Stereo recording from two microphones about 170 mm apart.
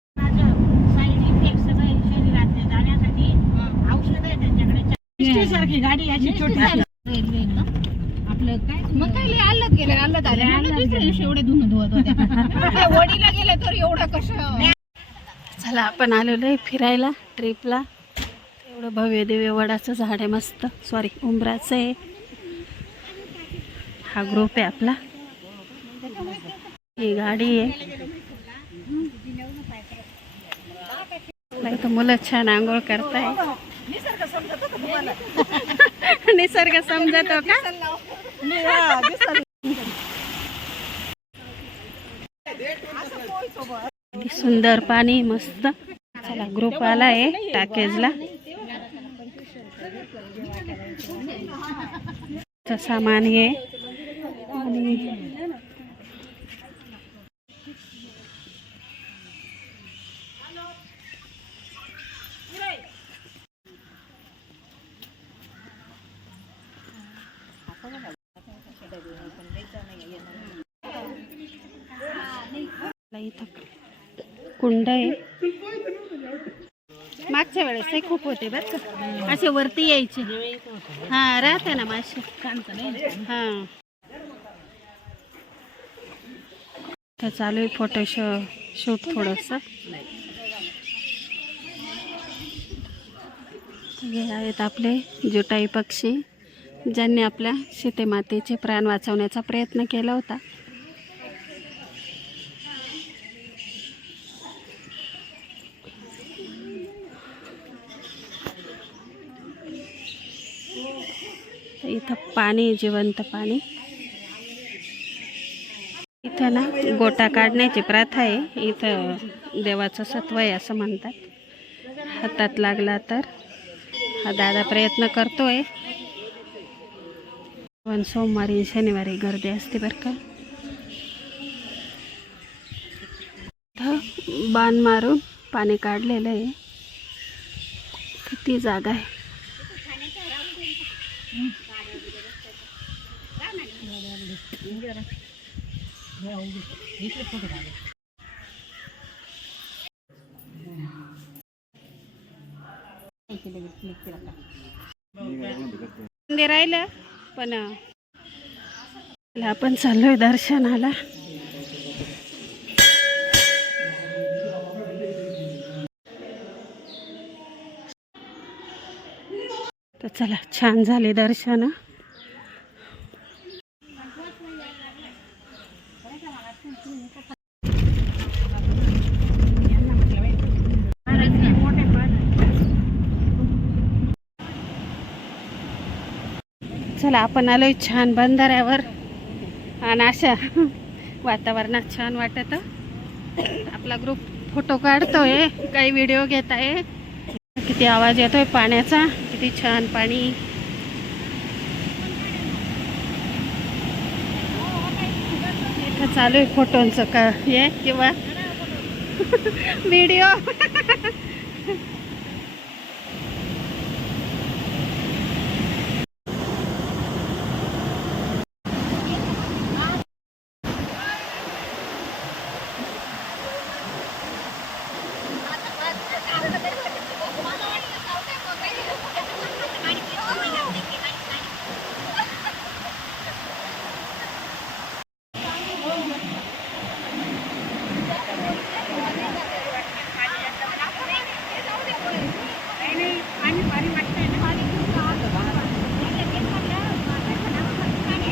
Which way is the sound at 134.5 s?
10° left (ahead or behind).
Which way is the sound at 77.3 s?
5° left (ahead or behind).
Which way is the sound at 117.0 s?
Centre (ahead or behind).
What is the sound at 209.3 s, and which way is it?
Speech, 5° right (ahead or behind).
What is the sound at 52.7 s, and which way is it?
Speech, 5° right (ahead or behind).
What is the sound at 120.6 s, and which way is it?
Speech, 10° left (ahead or behind).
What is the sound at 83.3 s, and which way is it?
Speech, centre (ahead or behind).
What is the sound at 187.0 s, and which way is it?
Speech, 10° right (ahead or behind).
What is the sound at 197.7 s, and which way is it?
Speech, 10° right (ahead or behind).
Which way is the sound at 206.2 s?
Centre (ahead or behind).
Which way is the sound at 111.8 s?
Centre (ahead or behind).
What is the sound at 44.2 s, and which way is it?
A woman's voice, 5° right (ahead or behind).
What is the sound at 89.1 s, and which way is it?
Speech, 15° left (ahead or behind).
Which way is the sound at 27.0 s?
Centre (ahead or behind).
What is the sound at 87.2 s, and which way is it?
Speech, centre (ahead or behind).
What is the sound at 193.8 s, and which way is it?
Speech, 5° left (ahead or behind).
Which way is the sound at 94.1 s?
Centre (ahead or behind).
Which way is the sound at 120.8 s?
Centre (ahead or behind).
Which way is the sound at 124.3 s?
5° left (ahead or behind).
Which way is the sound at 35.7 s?
10° right (ahead or behind).